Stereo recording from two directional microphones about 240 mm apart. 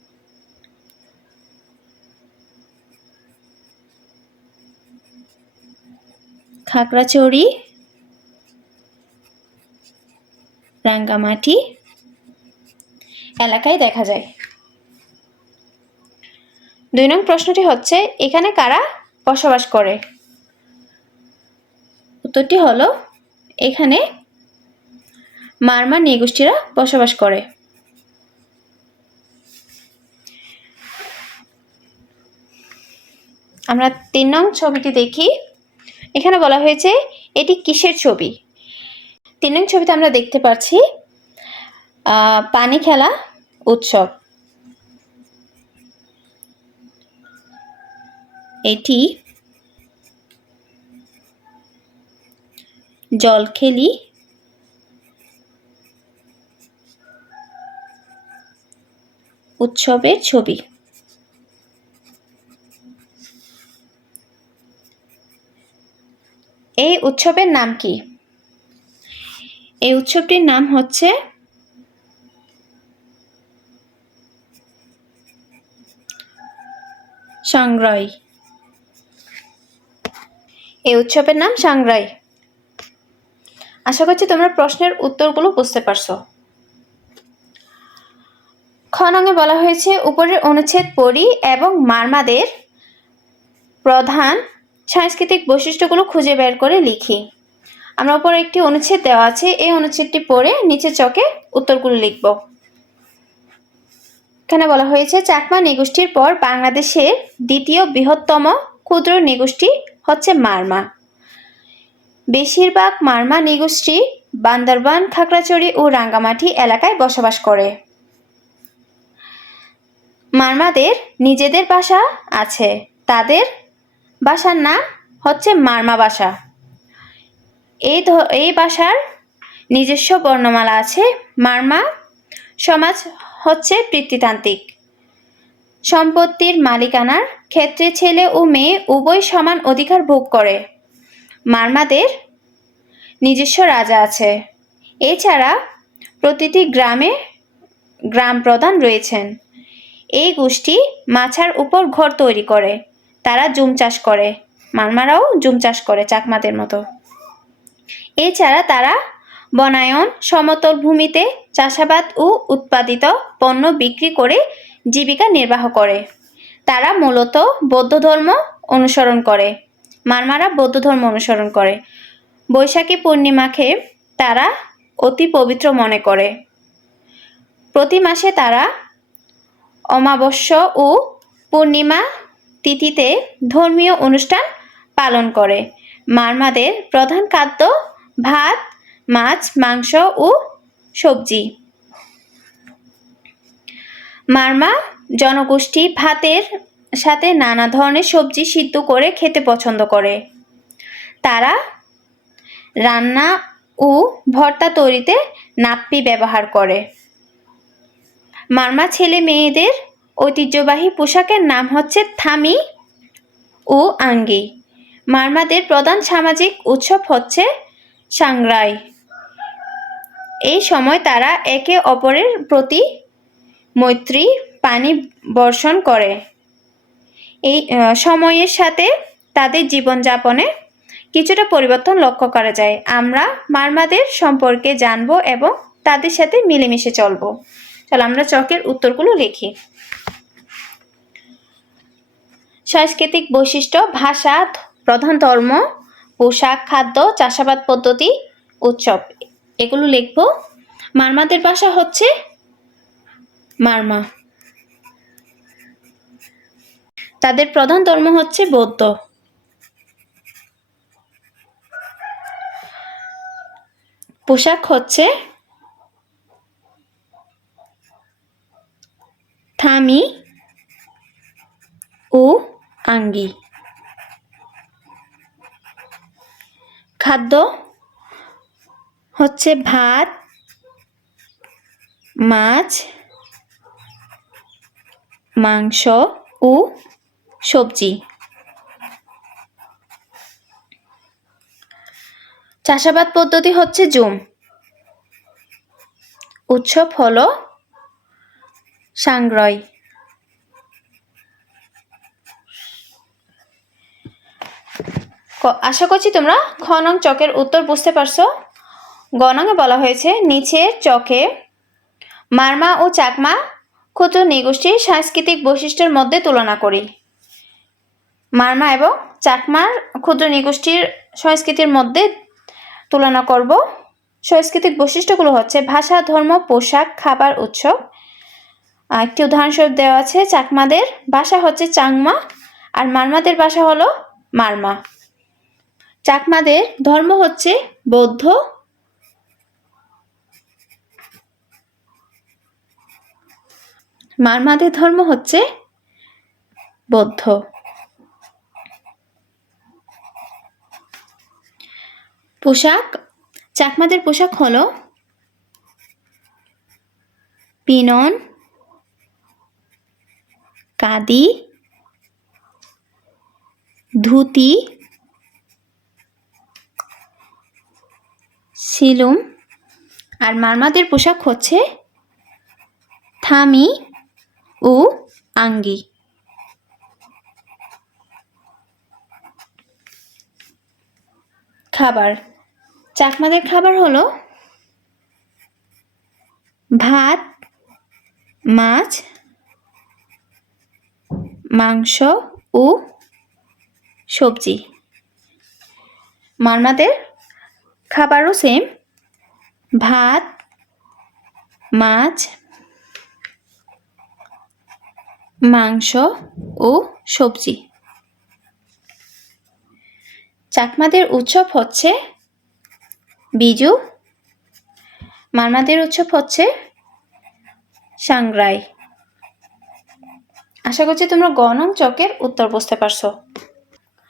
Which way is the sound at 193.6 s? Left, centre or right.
Centre.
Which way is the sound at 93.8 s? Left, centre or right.
Centre.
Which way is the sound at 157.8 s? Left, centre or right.
Centre.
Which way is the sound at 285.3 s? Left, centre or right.
Right.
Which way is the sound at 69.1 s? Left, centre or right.
Right.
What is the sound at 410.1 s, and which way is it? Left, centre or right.
Speech, centre.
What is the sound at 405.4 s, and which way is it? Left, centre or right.
Speech, right.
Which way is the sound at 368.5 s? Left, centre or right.
Right.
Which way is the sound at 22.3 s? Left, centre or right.
Right.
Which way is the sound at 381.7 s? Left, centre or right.
Right.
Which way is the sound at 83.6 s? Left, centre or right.
Centre.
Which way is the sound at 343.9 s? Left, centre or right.
Centre.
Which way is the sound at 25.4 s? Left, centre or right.
Centre.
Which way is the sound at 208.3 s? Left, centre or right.
Centre.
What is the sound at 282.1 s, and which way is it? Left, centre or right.
Speech, right.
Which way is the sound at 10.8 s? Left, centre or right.
Right.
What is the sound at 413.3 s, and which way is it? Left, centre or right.
Speech, centre.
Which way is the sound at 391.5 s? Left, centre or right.
Right.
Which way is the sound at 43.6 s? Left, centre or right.
Right.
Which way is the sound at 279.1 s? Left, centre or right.
Right.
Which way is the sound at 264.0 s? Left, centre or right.
Centre.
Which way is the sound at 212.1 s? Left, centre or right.
Centre.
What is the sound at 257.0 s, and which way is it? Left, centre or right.
A woman's voice, centre.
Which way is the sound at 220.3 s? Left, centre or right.
Centre.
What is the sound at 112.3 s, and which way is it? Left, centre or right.
A woman's voice, centre.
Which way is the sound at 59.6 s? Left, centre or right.
Right.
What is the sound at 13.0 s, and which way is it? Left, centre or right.
A woman's voice, right.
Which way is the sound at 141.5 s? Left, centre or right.
Centre.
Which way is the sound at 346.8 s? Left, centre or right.
Centre.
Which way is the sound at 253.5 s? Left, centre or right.
Right.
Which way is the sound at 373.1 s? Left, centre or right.
Centre.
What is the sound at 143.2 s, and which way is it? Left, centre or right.
A woman's voice, centre.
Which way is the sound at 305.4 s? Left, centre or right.
Centre.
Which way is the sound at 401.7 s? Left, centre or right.
Right.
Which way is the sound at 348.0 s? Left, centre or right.
Centre.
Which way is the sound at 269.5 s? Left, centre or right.
Right.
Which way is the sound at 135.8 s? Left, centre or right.
Centre.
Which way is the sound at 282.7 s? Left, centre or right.
Right.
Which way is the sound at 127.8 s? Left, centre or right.
Centre.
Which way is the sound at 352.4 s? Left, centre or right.
Right.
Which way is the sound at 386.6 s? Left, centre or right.
Right.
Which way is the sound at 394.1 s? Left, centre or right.
Right.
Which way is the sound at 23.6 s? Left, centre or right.
Centre.